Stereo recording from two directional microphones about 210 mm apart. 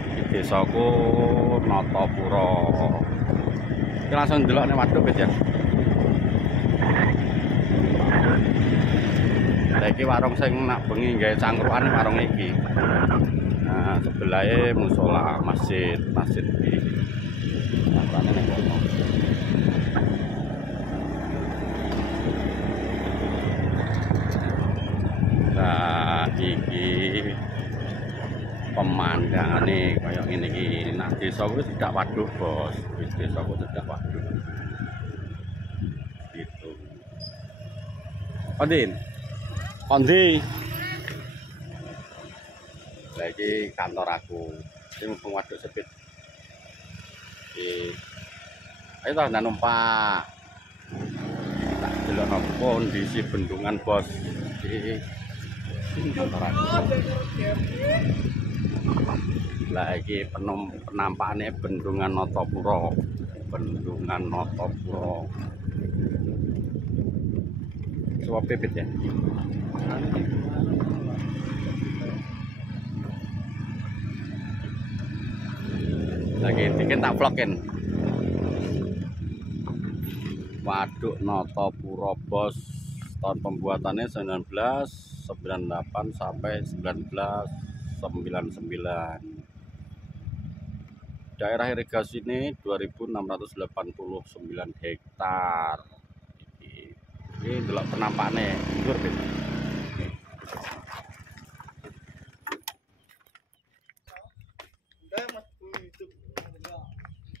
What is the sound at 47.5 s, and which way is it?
Busy signal, 25° left (ahead or behind).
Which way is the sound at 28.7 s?
5° left (ahead or behind).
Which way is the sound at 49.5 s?
20° right (ahead or behind).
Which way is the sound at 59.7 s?
5° right (ahead or behind).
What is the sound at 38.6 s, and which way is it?
Speech, 10° right (ahead or behind).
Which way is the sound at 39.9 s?
20° right (ahead or behind).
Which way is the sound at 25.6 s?
Centre (ahead or behind).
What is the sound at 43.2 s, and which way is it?
Speech, 10° left (ahead or behind).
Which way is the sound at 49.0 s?
5° right (ahead or behind).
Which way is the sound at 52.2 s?
5° left (ahead or behind).